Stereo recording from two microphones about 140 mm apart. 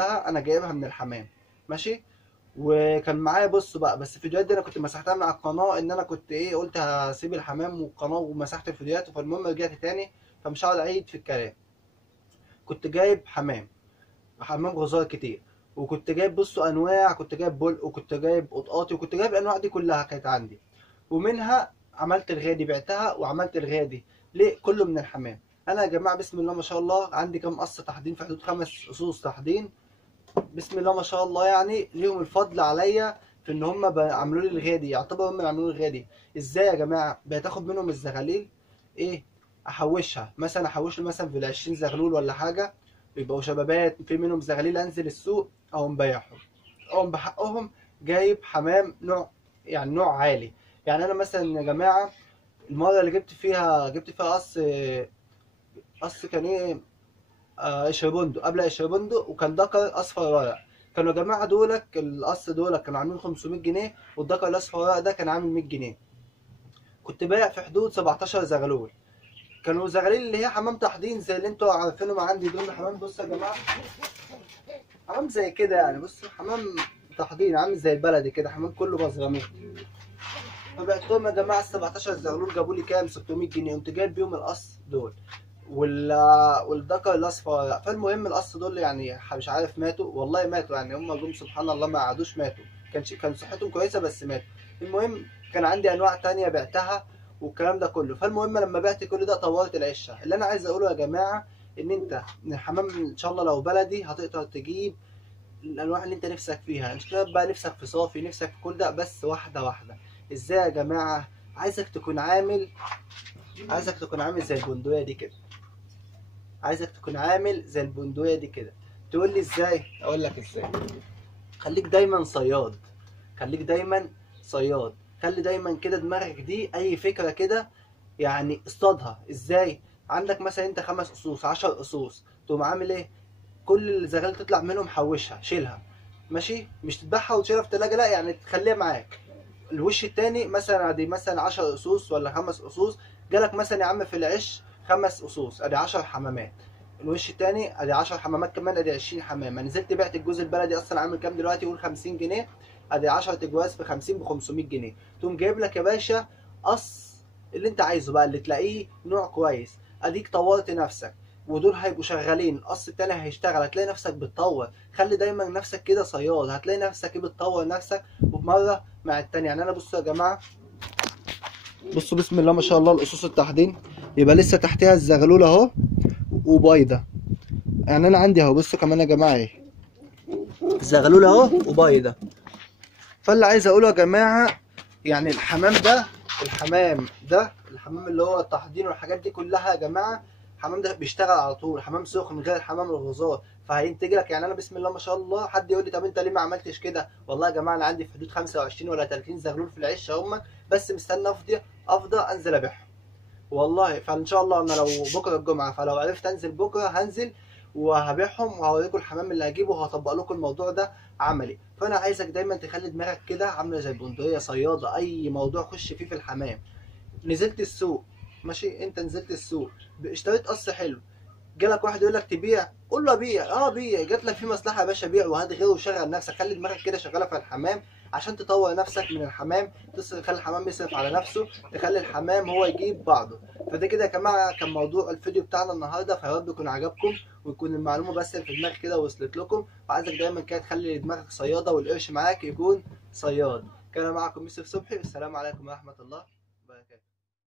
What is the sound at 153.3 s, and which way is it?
A man's voice, 15° left (ahead or behind).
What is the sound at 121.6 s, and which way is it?
Speech, 40° left (ahead or behind).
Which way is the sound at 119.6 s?
45° left (ahead or behind).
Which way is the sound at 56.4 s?
10° left (ahead or behind).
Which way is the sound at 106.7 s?
10° left (ahead or behind).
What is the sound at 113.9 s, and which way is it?
Speech, 20° left (ahead or behind).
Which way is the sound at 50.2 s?
10° left (ahead or behind).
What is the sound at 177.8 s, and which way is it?
Speech, 60° left (ahead or behind).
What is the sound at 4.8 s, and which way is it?
Speech, 15° left (ahead or behind).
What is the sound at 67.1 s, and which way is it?
Speech, 15° left (ahead or behind).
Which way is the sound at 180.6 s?
50° left (ahead or behind).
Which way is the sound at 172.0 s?
40° left (ahead or behind).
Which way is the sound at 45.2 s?
10° left (ahead or behind).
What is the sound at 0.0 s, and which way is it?
Speech, 10° left (ahead or behind).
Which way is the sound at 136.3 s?
15° left (ahead or behind).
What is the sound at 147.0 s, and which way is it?
A man's voice, 15° left (ahead or behind).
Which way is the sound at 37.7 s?
15° left (ahead or behind).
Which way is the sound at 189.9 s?
15° left (ahead or behind).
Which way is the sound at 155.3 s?
5° left (ahead or behind).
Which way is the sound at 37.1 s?
40° left (ahead or behind).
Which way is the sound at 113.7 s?
40° left (ahead or behind).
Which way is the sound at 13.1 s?
10° left (ahead or behind).